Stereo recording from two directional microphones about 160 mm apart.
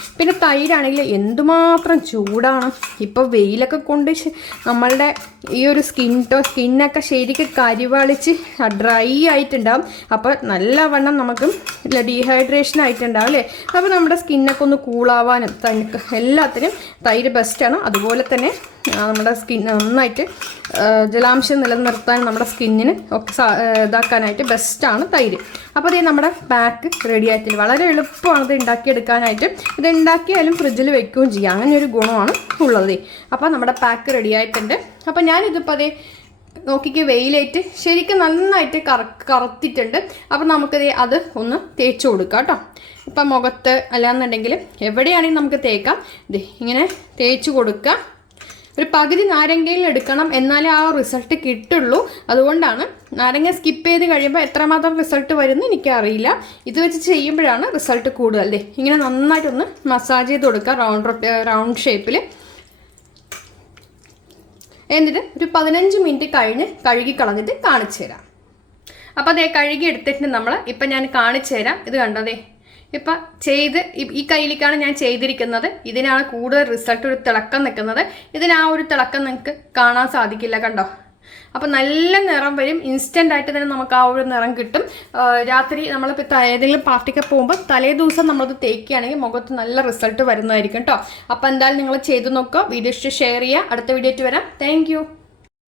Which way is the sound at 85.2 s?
10° left (ahead or behind).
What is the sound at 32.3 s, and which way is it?
Dishes, 5° left (ahead or behind).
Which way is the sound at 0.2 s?
25° left (ahead or behind).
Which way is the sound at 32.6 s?
20° left (ahead or behind).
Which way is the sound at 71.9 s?
5° left (ahead or behind).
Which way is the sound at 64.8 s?
25° left (ahead or behind).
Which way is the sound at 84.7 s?
30° left (ahead or behind).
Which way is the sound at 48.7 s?
30° left (ahead or behind).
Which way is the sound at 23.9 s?
25° left (ahead or behind).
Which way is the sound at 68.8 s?
10° left (ahead or behind).